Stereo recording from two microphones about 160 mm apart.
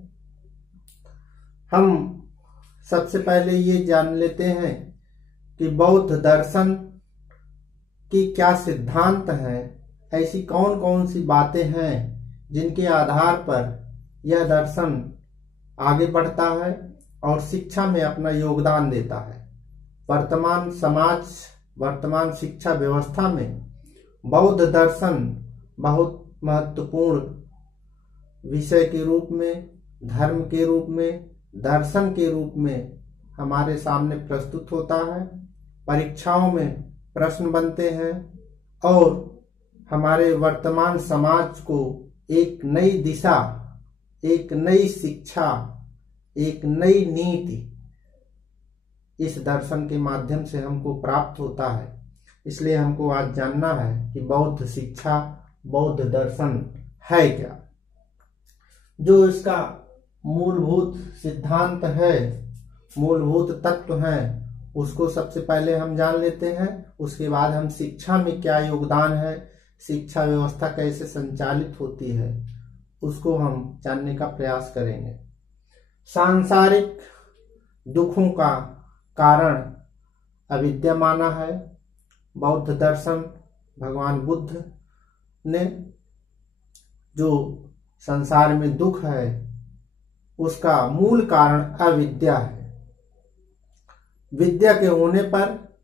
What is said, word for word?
हम सबसे पहले ये जान लेते हैं कि बौद्ध दर्शन की क्या सिद्धांत हैं। ऐसी कौन कौन सी बातें हैं जिनके आधार पर यह दर्शन आगे बढ़ता है और शिक्षा में अपना योगदान देता है। वर्तमान समाज, वर्तमान शिक्षा व्यवस्था में बौद्ध दर्शन बहुत महत्वपूर्ण विषय के रूप में, धर्म के रूप में, दर्शन के रूप में हमारे सामने प्रस्तुत होता है। परीक्षाओं में प्रश्न बनते हैं और हमारे वर्तमान समाज को एक नई दिशा, एक नई शिक्षा, एक नई नीति इस दर्शन के माध्यम से हमको प्राप्त होता है। इसलिए हमको आज जानना है कि बौद्ध शिक्षा, बौद्ध दर्शन है क्या। जो इसका मूलभूत सिद्धांत है, मूलभूत तत्व हैं, उसको सबसे पहले हम जान लेते हैं। उसके बाद हम शिक्षा में क्या योगदान है, शिक्षा व्यवस्था कैसे संचालित होती है, उसको हम जानने का प्रयास करेंगे। सांसारिक दुखों का कारण अविद्या माना है बौद्ध दर्शन भगवान बुद्ध ने। जो संसार में दुख है उसका मूल कारण अविद्या है। विद्या के होने पर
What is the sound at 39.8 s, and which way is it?
Speech, 20° right (ahead or behind).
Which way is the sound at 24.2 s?
20° right (ahead or behind).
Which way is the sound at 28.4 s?
20° right (ahead or behind).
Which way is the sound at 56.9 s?
20° right (ahead or behind).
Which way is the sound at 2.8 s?
20° right (ahead or behind).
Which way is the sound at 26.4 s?
25° right (ahead or behind).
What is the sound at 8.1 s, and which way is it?
Speech, 20° right (ahead or behind).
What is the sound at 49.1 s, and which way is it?
Speech, 25° right (ahead or behind).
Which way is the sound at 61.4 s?
20° right (ahead or behind).